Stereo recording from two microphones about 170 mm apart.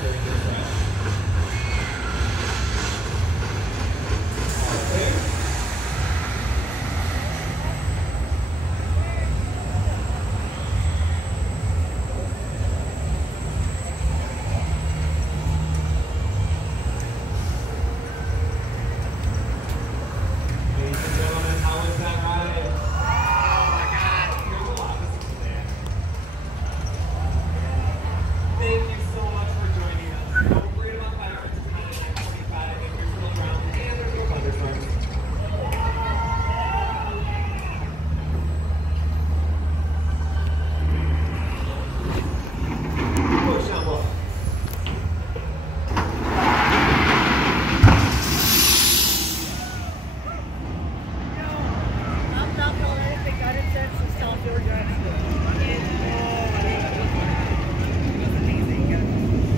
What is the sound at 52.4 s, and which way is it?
Vehicle, 90° right.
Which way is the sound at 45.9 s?
Centre (ahead or behind).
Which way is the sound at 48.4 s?
20° right (ahead or behind).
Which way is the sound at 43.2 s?
10° left (ahead or behind).